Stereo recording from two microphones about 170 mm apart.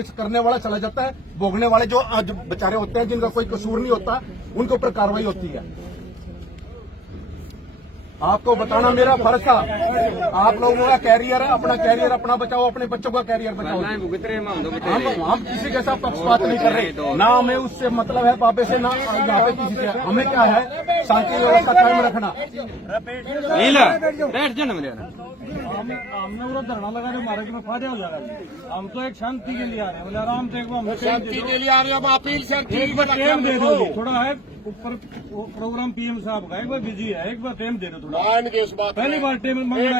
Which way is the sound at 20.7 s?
35° right (ahead or behind).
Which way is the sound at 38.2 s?
35° right (ahead or behind).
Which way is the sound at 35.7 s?
20° left (ahead or behind).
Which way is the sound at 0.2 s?
20° left (ahead or behind).